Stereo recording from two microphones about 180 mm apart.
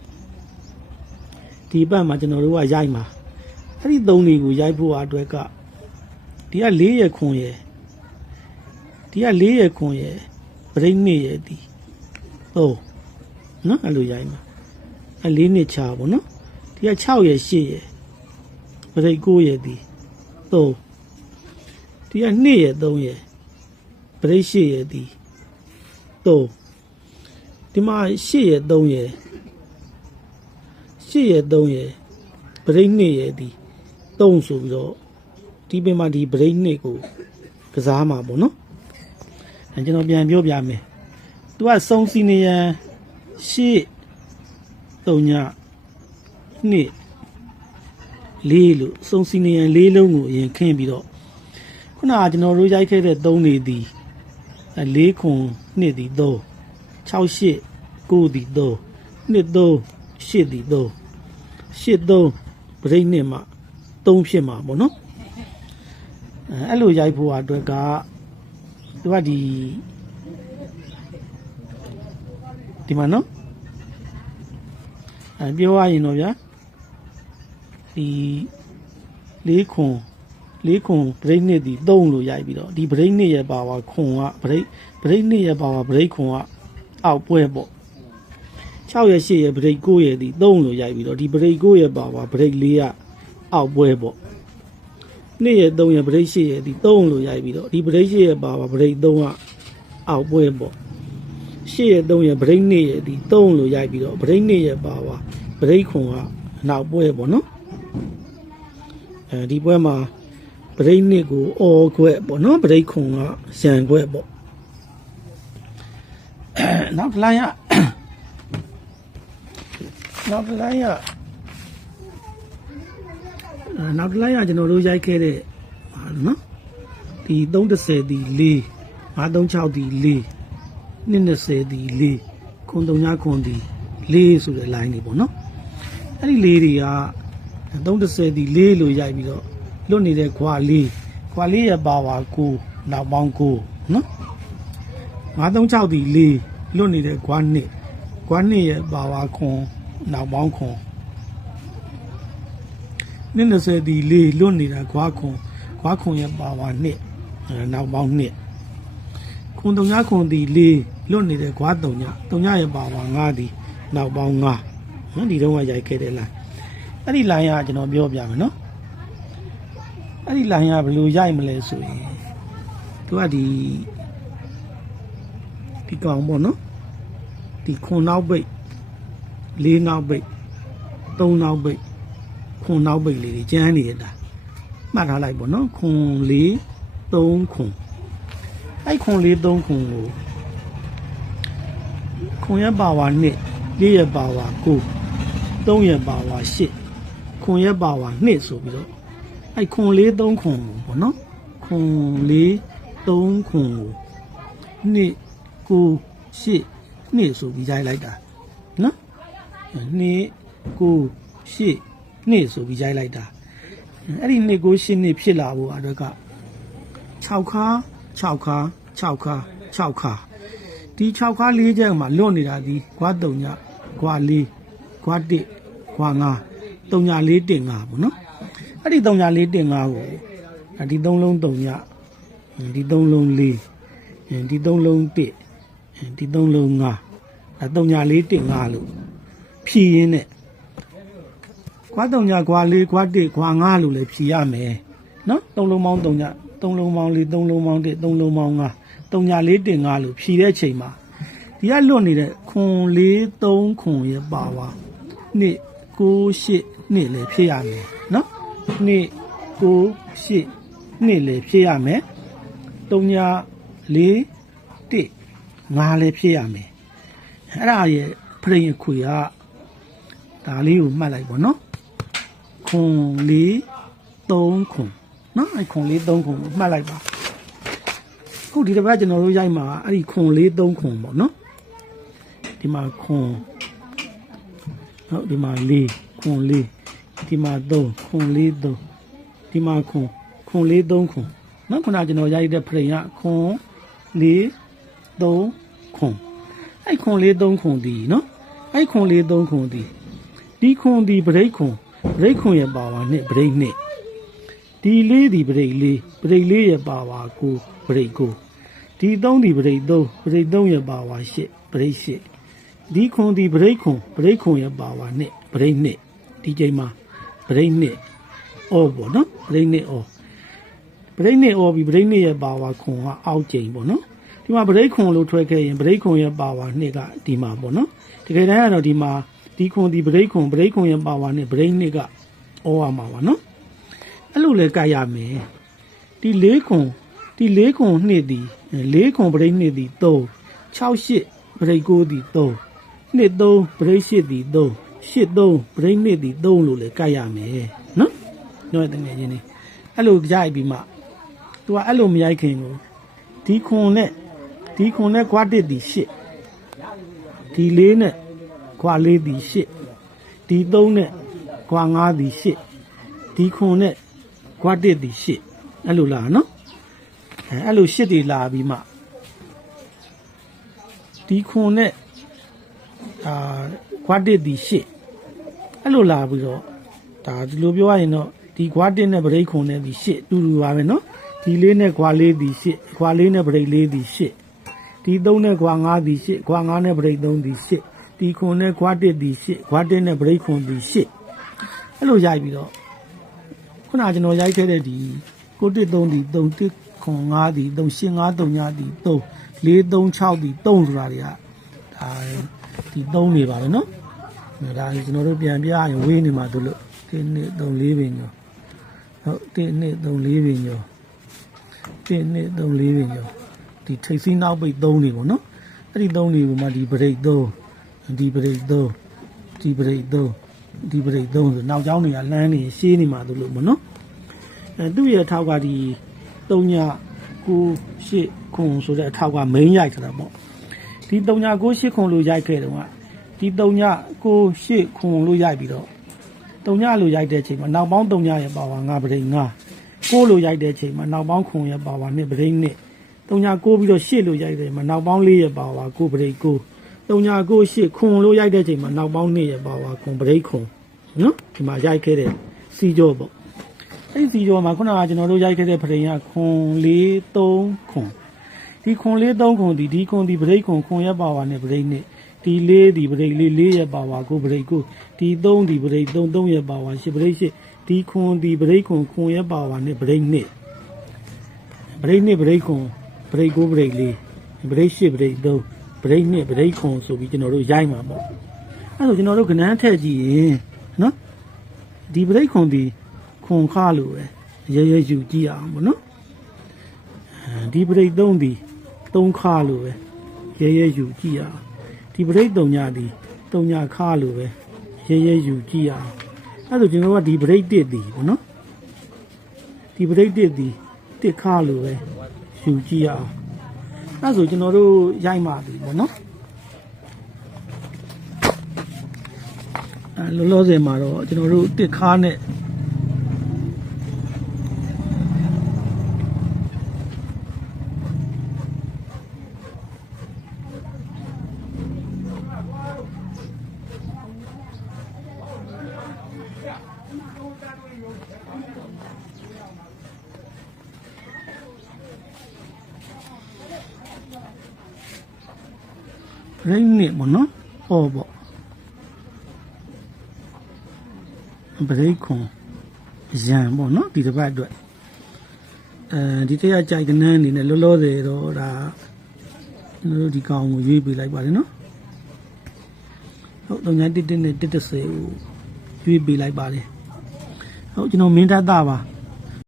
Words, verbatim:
ဒီဘက်မှာကျွန်တော်တို့ကရိုက်မှာအဲ့ဒီသုံးတွေကိုရိုက်ဖို့အတွက်ကဒီကလေးရခွန်ရယ်ဒီကလေးရခွန်ရယ်ပရိနိရယ်ဒီဟုတ်နော်အဲ့လိုရိုက်မှာအဲ့လေးနှစ်ချာပေါ့နော်ဒီက၆ရယ်၈ရယ်ပရိ၉ရယ်ဒီဟုတ်ဒီကနှစ်ရယ်၃ရယ်ပရိ၈ရယ်ဒီဟုတ်ဒီမှာ၈ရယ်၃ရယ်၈ရယ်၃ရယ်ပရိနှစ်ရယ်ဒီသုံးဆိုပြီးတော့ဒီပင်မှာဒီပရိနှစ်ကိုကစားမှာပေါ့နော်အဲကျွန်တော်ပြန်ပြောပြမယ်သူကစုံစီနေရန်၈၃ညနှစ်လေးလို့စုံစီနေရန်လေးလုံးကိုအရင်ခင်းပြီးတော့ခုနကကျွန်တော်တို့ရိုက်ခဲ့တဲ့၃နေသည်အဲ၄ခွန်နှစ်သည်၃၆၈၉သည်၃နှစ်၃၈သည်၃၈၃ပရိနှစ်မှာ၃ဖြစ်မှာပေါ့နော်အဲအဲ့လိုရိုက်ဖို့အတွက်ကသူကဒီဒီမှာနော်အဲပြောရရင်တော့ဗျာဒီ၄ခွန်၄ခွန်ပရိနှစ်ဒီ၃လို့ရိုက်ပြီးတော့ဒီပရိနှစ်ရဲ့ပါဝါခွန်ကပရိပရိနှစ်ရဲ့ပါဝါပရိခွန်ကအောက်ပွဲပေါ့၆ရယ်၈ရယ်ပရိ၉ရယ်ဒီ၃လို့ရိုက်ပြီးတော့ဒီပရိ၉ရယ်ပါဝါပရိ၄ကအောက်ပွဲပေါ့နှစ်ရယ်၃ရယ်ပရိ၈ရယ်ဒီ၃လို့ရိုက်ပြီးတော့ဒီပရိ၈ရယ်ပါဝါပရိ၃ကအောက်ပွဲပေါ့၈ရယ်၃ရယ်ပရိနှစ်ရယ်ဒီ၃လို့ရိုက်ပြီးတော့ပရိနှစ်ရယ်ပါဝါပရိခွန်ကနောက်ပွဲပေါ့နော်အဲဒီပွဲမှာပရိနှစ်ကိုအော်ခွဲ့ပေါ့နော်ပရိခွန်ကရန်ခွဲ့ပေါ့နောက်တစ်လိုင်းရနောက်တစ်လိုင်းရနောက်တစ်လိုင်းရကျွန်တော်တို့ရိုက်ခဲ့တဲ့ဟာနော်ဒီ၃၁၀ဒီ၄၅၃၆ဒီ၄၂၂၀ဒီ၄ခွန်၃ညခွန်ဒီ၄ဆိုတဲ့ line တွေပေါ့နော်အဲ့ဒီ၄တွေက၃၁၀ဒီ၄လို့ရိုက်ပြီးတော့လွတ်နေတဲ့ခွာ၄ခွာ၄ရပါဝါ၉နောက်ပေါင်း၉နော်၅၃၆ဒီ၄လွတ်နေတဲ့ခွာ၂ခွာ၂ရပါဝါခွန်နောက်ပေါင်းခွန်၂၂၀ဒီ၄လွတ်နေတာခွာခွန်ခွာခွန်ရပါဝါ၂နောက်ပေါင်း၂ခွန်၃ညခွန်ဒီ၄လွတ်နေတဲ့ခွာ၃ည၃ညရပါဝါ၅ဒီနောက်ပေါင်း၅နော်ဒီတော့ကရိုက်ခဲ့တဲ့ line အဲ့ဒီ line ကကျွန်တော်ပြောပြမယ်နော်အဲ့ဒီ line ကဘယ်လိုရိုက်မလဲဆိုရင်သူကဒီဒီကောင်ပေါ့နော်ဒီခွန်နောက်ပိတ်၄နောက်ပိတ်၃နောက်ပိတ်ခွန်နောက်ပိတ်လေးတွေကျန်းနေရတာမှတ်ထားလိုက်ပေါ့နော်ခွန်၄၃ခွန်အဲ့ခွန်၄၃ခွန်ကိုခွန်ရပါဝါ၂၄ရပါဝါ၉၃ရပါဝါ၈ခွန်ရပါဝါ၂ဆိုပြီးတော့အဲ့ခွန်၄၃ခွန်ပေါ့နော်ခွန်၄၃ခွန်ကို၂၉၈၂ဆိုပြီးရိုက်လိုက်တာနော်၂၉၈၂ဆိုပြီးရိုက်လိုက်တာအဲ့ဒီ၂၉၈၂ဖြစ်လာဖို့အတွက်က၆ခါ၆ခါ၆ခါ၆ခါဒီ၆ခါ၄ချက်မှာလွတ်နေတာဒီခွာ၃ညခွာ၄ခွာ၁ခွာ၅၃ည၄၁၅ပေါ့နော်အဲ့ဒီ၃ည၄၁၅ကိုဒီ၃လုံး၃ညဒီ၃လုံး၄ဒီ၃လုံး၁ဒီ၃လုံး၅အဲ၃ည၄၁၅လို့ဖြည့်ရင်းနဲ့ခွာ၃ညခွာ၄ခွာ၁ခွာ၅လို့လည်းဖြည့်ရမယ်နော်၃လုံးပေါင်း၃ည၃လုံးပေါင်း၄၃လုံးပေါင်း၁၃လုံးပေါင်း၅၃ည၄၁၅လို့ဖြည့်တဲ့ချိန်မှာဒီကလွတ်နေတဲ့ခွန်၄၃ခွန်ရပါဝါ၂၉၈၂လည်းဖြည့်ရမယ်နော်၂၉၈၂လည်းဖြည့်ရမယ်၃ည၄၁၅လည်းဖြည့်ရမယ်အဲ့ဒါရဲ့ဖရိတ်ခွေကဒါလေးကိုမှတ်လိုက်ပါနော်ခွန်၄၃ခွန်နော်အဲ့ခွန်၄၃ခွန်ကိုမှတ်လိုက်ပါခုဒီတစ်ပတ်ကျွန်တော်တို့ရိုက်မှာအဲ့ဒီခွန်၄၃ခွန်ပေါ့နော် ဒီမှာခွန်ဟုတ်ဒီမှာလေးခွန်လေးဒီမှာသုံးခွန်လေးသုံးဒီမှာခွန်ခွန်လေးသုံးခွန်နော်ခုနကျွန်တော်ရိုက်တဲ့ဖရိကခွန်လေးသုံးခွန်အဲ့ခွန်လေးသုံးခွန်ဒီနော်အဲ့ခွန်လေးသုံးခွန်ဒီဒီခွန်ဒီပရိတ်ခွန်ပရိတ်ခွန်ရဲ့ပါဝါနဲ့ပရိတ်နဲ့ဒီလေးဒီပရိတ်လေးပရိတ်လေးရဲ့ပါဝါကိုပရိတ်ကိုဒီသုံးဒီပရိတ်သုံးပရိတ်သုံးရဲ့ပါဝါရှစ်ပရိတ်ရှစ်ဒီခွန်ဒီပရိတ်ခွန်ပရိတ်ခွန်ရဲ့ပါဝါနဲ့ပရိတ်နဲ့ဒီချိန်မှာပရိတ်နဲ့အော်ပေါ့နော်ပရိတ်နဲ့အော်ပရိတ်နဲ့အော်ပြီးပရိတ်နဲ့ရဲ့ပါဝါခွန်ကအောက်ချိန်ပေါ့နော်ဒီမှာပရိတ်ခွန်လို့ထွက်ခဲ့ရင်ပရိတ်ခွန်ရဲ့ပါဝါနှစ်ကဒီမှာပေါ့နော်တကယ်တမ်းကတော့ဒီမှာဒီခွန်ဒီပရိတ်ခွန်ပရိတ်ခွန်ရဲ့ပါဝါနဲ့ပရိတ်နှစ်ကအော်ရမှာပါနော်အဲ့လိုလဲကြိုက်ရမယ်ဒီလေးခွန်ဒီလေးခွန်နှစ်ဒီလေးခွန်ပရိတ်နှစ်ဒီသုံး ၆ ရှစ်ပရိတ်ကိုဒီသုံးနှစ်သုံးပရိတ်ရှစ်ဒီသုံးရှစ်သုံးပရိတ်နှစ်ဒီသုံးလို့လဲကြိုက်ရမယ်နော်ညောတကယ်ချင်းနေအဲ့လိုကြိုက်ပြီးမှ तू ကအဲ့လိုမရိုက်ခင်ကိုဒီခွန်နဲ့ဒီခွန်နဲ့ခွာတစ်ဒီရှစ်ဒီလေးနဲ့ခွာလေးဒီရှစ်ဒီသုံးနဲ့ခွာငါးဒီရှစ်ဒီခွန်နဲ့ခွာတစ်ဒီရှစ်အဲ့လိုလားနော်အဲအဲ့လိုရှစ်တွေလာပြီးမှဒီခွန်နဲ့အာခွာတစ်ဒီရှစ်အဲ့လိုလာပြီးတော့ဒါဒီလိုပြောရရင်တော့ဒီခွာတစ်နဲ့ပရိတ်ခွန်နဲ့ဒီရှစ်တူတူပါပဲနော်ဒီလေးနဲ့ခွာလေးဒီရှစ်ခွာလေးနဲ့ပရိတ်လေးဒီရှစ်ဒီသုံးနဲ့ခွာငါးဒီရှစ်ခွာငါးနဲ့ပရိတ်သုံးဒီရှစ်ဒီခွန်နဲ့ခွာတစ်ဒီရှစ်ခွာတစ်နဲ့ပရိတ်ခွန်ဒီရှစ်အဲ့လိုရိုက်ပြီးတော့ခုနကကျွန်တော်ရိုက်ခဲ့တဲ့ဒီကိုတစ်သုံးဒီသုံးတစ်ခွန်ငါးဒီသုံးရှစ်ငါးသုံးညဒီသုံးလေးသုံးခြောက်ဒီသုံးဆိုတာတွေကဒါဒီသုံးနေပါပဲနော်ဒါကျွန်တော်တို့ပြန်ပြရင်ဝေးနေမှာတို့လို့တစ်နှစ်သုံးလေးပင်ကျော်ဟုတ်တစ်နှစ်သုံးလေးပင်ကျော်တစ်နှစ်သုံးလေးပင်ကျော်ဒီထိတ်စီးနောက်ပိတ်သုံးနေပေါ့နော်အဲ့ဒီသုံးတွေကိုမှဒီပရိတ်သုံးဒီပရိတ်သုံးဒီပရိတ်သုံးဒီပရိတ်သုံးဆိုနောက်ကျောင်းတွေကလမ်းနေရှေးနေမှာတို့လို့ပေါ့နော်အဲသူ့ရဲ့အထောက်ကဒီသုံးညကိုရှစ်ခွန်ဆိုတဲ့အထောက်ကမိန်းရိုက်ဆိုတာပေါ့ဒီသုံးညကိုရှစ်ခွန်လို့ရိုက်ခဲ့တော့ကဒီသုံးညကိုရှစ်ခွန်လို့ရိုက်ပြီးတော့သုံးညလို့ရိုက်တဲ့အချိန်မှာနောက်ပေါင်းသုံးညရဲ့ပါဝါငါပရိတ်ငါကိုလို့ရိုက်တဲ့အချိန်မှာနောက်ပေါင်းခွန်ရဲ့ပါဝါနှစ်ပရိတ်နှစ်သုံးညကိုပြီးတော့ရှစ်လို့ရိုက်တဲ့အချိန်မှာနောက်ပေါင်းလေးရဲ့ပါဝါကိုပရိတ်ကိုသုံးညကိုရှစ်ခွန်လို့ရိုက်တဲ့အချိန်မှာနောက်ပေါင်းနှစ်ရဲ့ပါဝါခွန်ပရိတ်ခွန်နော်ဒီမှာရိုက်ခဲ့တဲ့စီကြောပေါ့အဲ့ဒီစီကြောမှာခုနကကျွန်တော်တို့ရိုက်ခဲ့တဲ့ပရိတ်ကခွန်လေးသုံးခွန်ဒီခွန်လေးသုံးခွန်ဒီဒီခွန်ဒီပရိတ်ခွန်ခွန်ရဲ့ပါဝါနဲ့ပရိတ်နှစ်ဒီလေးဒီပရိတ်လေးလေးရဲ့ပါဝါကိုပရိတ်ကိုဒီသုံးဒီပရိတ်သုံးသုံးရဲ့ပါဝါရှစ်ပရိတ်ရှစ်ဒီခွန်ဒီပရိတ်ခွန်ခွန်ရဲ့ပါဝါနဲ့ပရိတ်နှစ်ပရိတ်နှစ်ပရိတ်ခွန်ပရိတ်ကိုပရိတ်လေးပရိတ်ရှစ်ပရိတ်သုံးပရိတ်နှစ်ပရိတ်ခွန်ဆိုပြီးကျွန်တော်တို့ရိုက်မှာပေါ့အဲ့ဒါကျွန်တော်တို့ကဏ္ဍထက်ကြည့်ရင်နော်ဒီပရိတ်ခွန်ဒီခွန်ခါလို့ပဲရဲရဲယူကြည့်အောင်ပေါ့နော်ဒီပရိတ်သုံးဒီသုံးခါလို့ပဲရဲရဲယူကြည့်အောင်ဒီပရိတ်သုံးညဒီသုံးညခါလို့ပဲရဲရဲယူကြည့်အောင်အဲ့ဒါကျွန်တော်ကဒီပရိတ်တစ်ဒီပေါ့နော်ဒီပရိတ်တစ်ဒီတစ်ခါလို့ပဲယူကြည့်အောင်အဲ့ဆိုကျွန်တော်တို့ရိုက်မှပြီပေါ့နော်အဲလောလောဆယ်မှာတော့ကျွန်တော်တို့တစ်ခါနဲ့ပရိတ်နှစ်ပေါ့နော်ဟောပေါ့ပရိတ်ခွန်ရံပေါ့နော်ဒီတစ်ပတ်အတွက်အဲဒီတရားကြိုက်ကနန်းအနေနဲ့လောလောဆယ်တော့ဒါကျွန်တော်တို့ဒီကောင်ကိုရွေးပေးလိုက်ပါတယ်နော်ဟုတ်တော့ညာတစ်တစ်နဲ့တစ်တစ်ဆယ်ကိုရွေးပေးလိုက်ပါတယ်ဟုတ်ကျွန်တော်မင်းထပ်တာပါ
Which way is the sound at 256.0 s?
15° right (ahead or behind).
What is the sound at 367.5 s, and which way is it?
Speech, 10° right (ahead or behind).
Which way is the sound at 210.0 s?
20° right (ahead or behind).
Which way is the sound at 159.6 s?
10° right (ahead or behind).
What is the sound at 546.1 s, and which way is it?
Speech, 10° right (ahead or behind).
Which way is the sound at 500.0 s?
10° right (ahead or behind).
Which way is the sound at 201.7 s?
15° right (ahead or behind).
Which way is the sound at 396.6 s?
20° right (ahead or behind).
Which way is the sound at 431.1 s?
10° right (ahead or behind).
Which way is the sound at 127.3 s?
10° right (ahead or behind).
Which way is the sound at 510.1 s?
10° right (ahead or behind).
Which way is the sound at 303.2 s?
10° right (ahead or behind).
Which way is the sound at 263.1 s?
15° right (ahead or behind).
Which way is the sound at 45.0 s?
5° right (ahead or behind).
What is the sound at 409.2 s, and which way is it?
Speech, 20° right (ahead or behind).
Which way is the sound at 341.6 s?
10° right (ahead or behind).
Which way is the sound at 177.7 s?
10° right (ahead or behind).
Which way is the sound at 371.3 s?
10° right (ahead or behind).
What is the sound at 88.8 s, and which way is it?
Speech, 5° right (ahead or behind).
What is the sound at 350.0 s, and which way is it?
Speech, 10° right (ahead or behind).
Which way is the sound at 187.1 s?
15° right (ahead or behind).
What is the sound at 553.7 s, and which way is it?
Speech, 15° right (ahead or behind).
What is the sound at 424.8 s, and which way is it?
Speech, 10° right (ahead or behind).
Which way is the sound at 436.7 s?
10° right (ahead or behind).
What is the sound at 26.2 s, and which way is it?
Speech, centre (ahead or behind).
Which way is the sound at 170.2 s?
10° right (ahead or behind).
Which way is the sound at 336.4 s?
10° right (ahead or behind).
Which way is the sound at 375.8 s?
10° right (ahead or behind).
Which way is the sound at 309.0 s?
10° right (ahead or behind).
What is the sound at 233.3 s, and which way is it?
Speech, 10° right (ahead or behind).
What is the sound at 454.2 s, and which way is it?
Speech, 10° right (ahead or behind).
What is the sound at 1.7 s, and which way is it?
Speech, 10° right (ahead or behind).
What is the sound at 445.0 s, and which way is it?
Speech, centre (ahead or behind).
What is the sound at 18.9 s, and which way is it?
Speech, 5° right (ahead or behind).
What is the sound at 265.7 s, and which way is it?
Speech, 10° right (ahead or behind).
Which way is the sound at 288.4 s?
15° right (ahead or behind).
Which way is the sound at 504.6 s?
10° right (ahead or behind).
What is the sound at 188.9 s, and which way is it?
Speech, 10° right (ahead or behind).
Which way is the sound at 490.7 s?
10° right (ahead or behind).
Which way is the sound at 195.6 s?
10° right (ahead or behind).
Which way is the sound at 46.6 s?
10° right (ahead or behind).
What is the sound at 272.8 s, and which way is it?
Speech, 10° right (ahead or behind).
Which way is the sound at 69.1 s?
10° right (ahead or behind).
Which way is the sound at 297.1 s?
10° right (ahead or behind).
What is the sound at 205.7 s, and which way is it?
Speech, 15° right (ahead or behind).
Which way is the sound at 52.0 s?
5° right (ahead or behind).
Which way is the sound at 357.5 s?
10° right (ahead or behind).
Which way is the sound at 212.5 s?
15° right (ahead or behind).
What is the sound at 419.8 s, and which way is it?
A man's voice, 20° right (ahead or behind).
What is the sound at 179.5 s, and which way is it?
Speech, 10° right (ahead or behind).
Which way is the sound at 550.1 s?
15° right (ahead or behind).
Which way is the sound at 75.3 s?
10° right (ahead or behind).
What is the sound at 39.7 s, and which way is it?
A man's voice, 10° right (ahead or behind).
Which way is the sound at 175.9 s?
15° right (ahead or behind).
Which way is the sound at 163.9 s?
5° right (ahead or behind).